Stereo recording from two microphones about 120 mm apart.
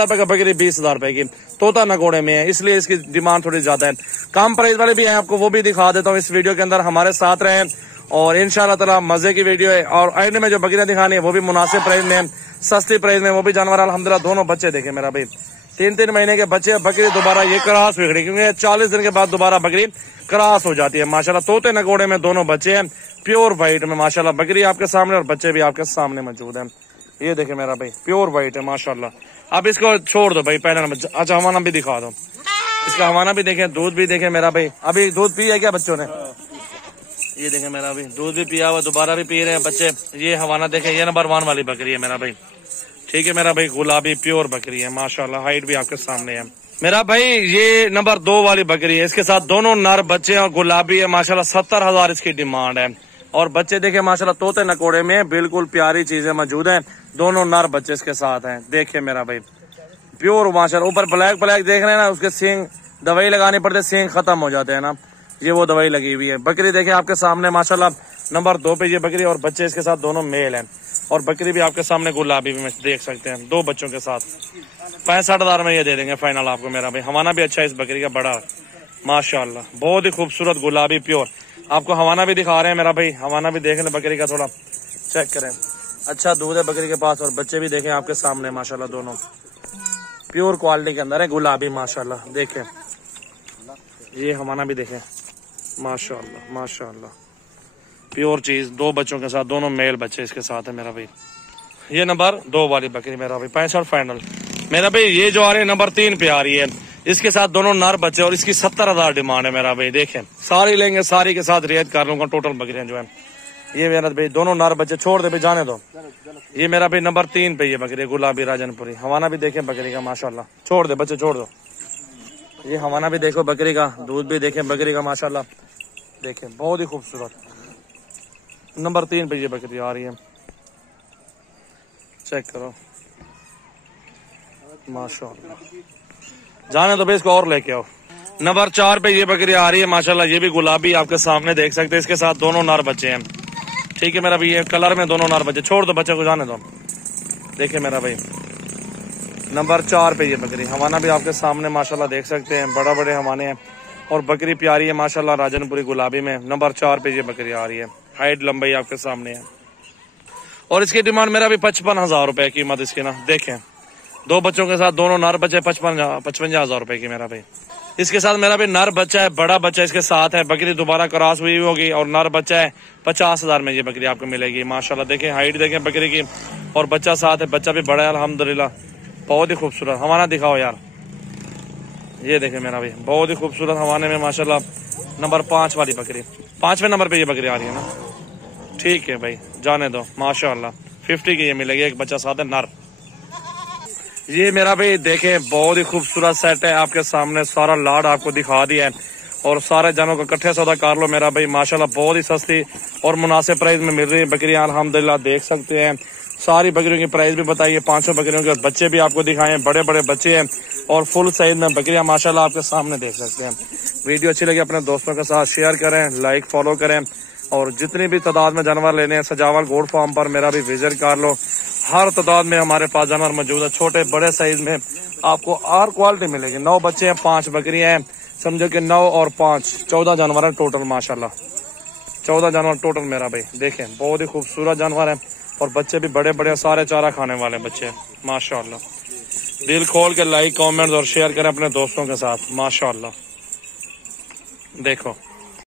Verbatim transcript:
रुपए का बकरी बीस हजार रुपए की, तोता नगोड़े में है, इसलिए इसकी डिमांड थोड़ी ज्यादा है। कम प्राइस वाले भी हैं, आपको वो भी दिखा देता हूँ इस वीडियो के अंदर। हमारे साथ रहें और इंशाल्लाह ताला मजे की वीडियो है। और एंड में जो बकरियां दिखानी है वो भी मुनासिब प्राइस में, सस्ती प्राइस में, वो भी जानवर अल्हम्दुलिल्लाह। दोनों बच्चे देखे मेरा भाई, तीन तीन महीने के बच्चे। बकरी दोबारा ये क्रॉस हुई खड़ी, क्योंकि चालीस दिन के बाद दोबारा बकरी क्रॉस हो जाती है माशाल्लाह। तोते नगोड़े में दोनों बच्चे हैं, प्योर व्हाइट में माशाल्लाह। बकरी आपके सामने और बच्चे भी आपके सामने मौजूद है। ये देखे मेरा भाई, प्योर व्हाइट है माशाल्लाह। अब इसको छोड़ दो भाई, पहले नंबर। अच्छा हवाना भी दिखा दो, इसका हवाना भी देखें, दूध भी देखें मेरा भाई। अभी दूध पिया क्या बच्चों ने? ये देखें मेरा भाई, दूध भी पिया हुआ, दोबारा भी पी रहे हैं बच्चे। ये हवाना देखें, ये नंबर वन वाली बकरी है मेरा भाई, ठीक है मेरा भाई। गुलाबी प्योर बकरी है माशाल्लाह, हाइट भी आपके सामने है मेरा भाई। ये नंबर दो वाली बकरी है, इसके साथ दोनों नर बच्चे और गुलाबी है माशाल्लाह। सत्तर हजार इसकी डिमांड है। और बच्चे देखे माशाल्लाह, तोते नकोड़े में बिल्कुल प्यारी चीजें मौजूद हैं। दोनों नर बच्चे इसके साथ हैं, देखे मेरा भाई, प्योर माशाल्लाह। ऊपर ब्लैक ब्लैक देख रहे हैं ना, उसके सींग दवाई लगानी पड़ती, सींग खत्म हो जाते हैं ना, ये वो दवाई लगी हुई है। बकरी देखे आपके सामने माशाल्लाह, नंबर दो पे ये बकरी और बच्चे इसके साथ दोनों मेल हैं। और बकरी भी आपके सामने गुलाबी भी देख सकते हैं, दो बच्चों के साथ। पैंसठ हजार में ये दे देंगे फाइनल आपको मेरा भाई। हवाना भी अच्छा है इस बकरी का, बड़ा माशाल्लाह, बहुत ही खूबसूरत गुलाबी प्योर। आपको हवाना भी दिखा रहे हैं मेरा भाई, हवाना भी देख लें बकरी का, थोड़ा चेक करें। अच्छा दूध है बकरी के पास और बच्चे भी देखें आपके सामने माशाल्लाह, दोनों प्योर क्वालिटी के अंदर है, गुलाबी माशाल्लाह। देखें ये हवाना भी देखें माशाल्लाह माशाल्लाह, प्योर चीज। दो बच्चों के साथ, दोनों मेल बच्चे इसके साथ है मेरा भाई। ये नंबर दो वाली बकरी मेरा भाई, पैंसठ फाइनल मेरा भाई। ये जो आ रही है नंबर तीन पे आ रही है, इसके साथ दोनों नर बच्चे और इसकी सत्तर हजार डिमांड है मेरा भाई। देखें सारी लेंगे, सारी के साथ रियायत कर लूंगा टोटल बकरियां जो है। ये मेरा भाई दोनों नर बच्चे, छोड़ दे भाई, जाने दो। ये मेरा भाई नंबर तीन पे ये बकरी गुलाबी राजनपुरी। हवाना भी देखें बकरी का माशाल्लाह, छोड़ दे बच्चे, छोड़ दो। ये हवाना भी देखो बकरी का, दूध भी देखें बकरी का माशाल्लाह, देखें बहुत ही खूबसूरत। नंबर तीन पे ये बकरी आ रही है, चेक करो माशाल्लाह। जाने दो भाई, इसको और लेके आओ। नंबर चार पे ये बकरी आ रही है माशाल्लाह, ये भी गुलाबी आपके सामने देख सकते हैं। इसके साथ दोनों नर बच्चे हैं, ठीक है मेरा भाई। ये कलर में दोनों नर बच्चे, छोड़ दो बच्चे को, जाने दो। देखे मेरा भाई नंबर चार पे ये बकरी। हवाना भी आपके सामने माशाल्लाह देख सकते हैं, बड़ा बड़े हवाने हैं और बकरी प्यारी है माशाल्लाह, राजनपुरी गुलाबी में। नंबर चार पे ये बकरी आ रही है, हाइट लंबाई आपके सामने है। और इसकी डिमांड मेरा भी पचपन हजार रुपए कीमत इसकी ना। देखें दो बच्चों के साथ, दोनों नर बच्चे, पचपन पचपन हजार रुपए की मेरा भाई। इसके साथ मेरा भी नर बच्चा है, बड़ा बच्चा इसके साथ है। बकरी दोबारा क्रॉस हुई होगी और नर बच्चा है, पचास हजार में ये बकरी आपको मिलेगी माशाल्लाह। देखें हाइट देखें बकरी की, और बच्चा साथ है, बच्चा भी बड़ा है अल्हम्दुलिल्लाह, बहुत ही खूबसूरत। हवाना दिखाओ यार, ये देखे मेरा भाई, बहुत ही खूबसूरत हवाने में माशाल्लाह। नंबर पांच वाली बकरी, पांचवें नंबर पे ये बकरी आ रही है ना, ठीक है भाई, जाने दो माशाल्लाह। फिफ्टी की ये मिलेगी, एक बच्चा साथ है नर। ये मेरा भाई देखें बहुत ही खूबसूरत सेट है आपके सामने, सारा लाड आपको दिखा दिया है और सारे जानों को इकट्ठे सौदा कर लो मेरा भाई माशाल्लाह। बहुत ही सस्ती और मुनासिब प्राइस में मिल रही है बकरियां अल्हम्दुलिल्लाह, देख सकते हैं। सारी बकरियों की प्राइस भी बताइए, पांचों बकरियों के बच्चे भी आपको दिखाए, बड़े बड़े बच्चे हैं और फुल साइज में बकरियां माशाल्लाह आपके सामने देख सकते हैं। वीडियो अच्छी लगी अपने दोस्तों के साथ शेयर करें, लाइक फॉलो करें और जितनी भी तादाद में जानवर लेने हैं सजावल गोड फार्म पर मेरा भी विजिट कर लो। हर तादाद में हमारे पास जानवर मौजूद है, छोटे बड़े साइज में आपको हर क्वालिटी मिलेगी। नौ बच्चे हैं, पांच बकरियां हैं, समझो कि नौ और पांच चौदह जानवर है टोटल माशाल्लाह, चौदह जानवर टोटल मेरा भाई। देखें बहुत ही खूबसूरत जानवर है और बच्चे भी बड़े बड़े, सारे चारा खाने वाले बच्चे माशाल्लाह। दिल खोल के लाइक कमेंट और शेयर करें अपने दोस्तों के साथ माशाल्लाह। देखो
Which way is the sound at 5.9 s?
25° right (ahead or behind).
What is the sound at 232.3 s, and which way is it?
Speech, 25° right (ahead or behind).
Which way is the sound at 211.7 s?
60° right (ahead or behind).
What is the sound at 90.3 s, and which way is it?
A man's voice, 30° right (ahead or behind).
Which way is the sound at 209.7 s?
25° right (ahead or behind).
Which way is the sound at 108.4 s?
35° right (ahead or behind).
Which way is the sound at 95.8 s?
85° right.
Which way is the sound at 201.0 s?
25° right (ahead or behind).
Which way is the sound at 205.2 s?
50° right (ahead or behind).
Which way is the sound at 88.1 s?
25° right (ahead or behind).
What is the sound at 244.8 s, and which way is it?
Speech, 20° right (ahead or behind).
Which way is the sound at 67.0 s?
30° right (ahead or behind).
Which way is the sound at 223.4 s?
20° right (ahead or behind).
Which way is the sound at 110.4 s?
30° right (ahead or behind).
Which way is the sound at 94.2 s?
60° right (ahead or behind).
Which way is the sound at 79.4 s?
5° right (ahead or behind).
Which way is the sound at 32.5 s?
Centre (ahead or behind).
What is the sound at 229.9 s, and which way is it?
Speech, 55° right (ahead or behind).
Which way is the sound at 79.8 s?
20° right (ahead or behind).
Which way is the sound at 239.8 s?
25° right (ahead or behind).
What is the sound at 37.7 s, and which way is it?
A man's voice, 20° left (ahead or behind).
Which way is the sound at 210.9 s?
40° right (ahead or behind).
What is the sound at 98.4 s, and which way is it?
A man's voice, 25° right (ahead or behind).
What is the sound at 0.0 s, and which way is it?
A man's voice, 45° right (ahead or behind).